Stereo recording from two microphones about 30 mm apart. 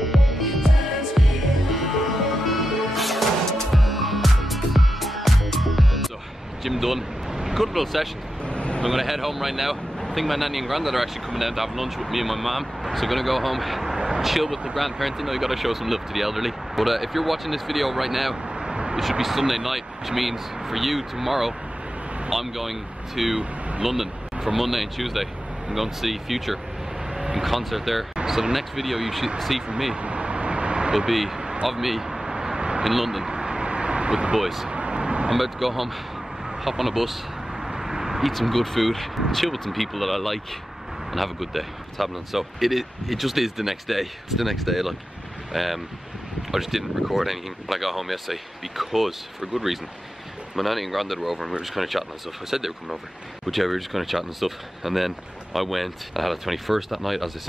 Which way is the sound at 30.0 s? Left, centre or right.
Right.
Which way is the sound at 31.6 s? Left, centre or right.
Centre.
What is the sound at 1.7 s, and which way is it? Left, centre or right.
Music, centre.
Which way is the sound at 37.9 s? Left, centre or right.
Centre.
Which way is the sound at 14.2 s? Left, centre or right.
Centre.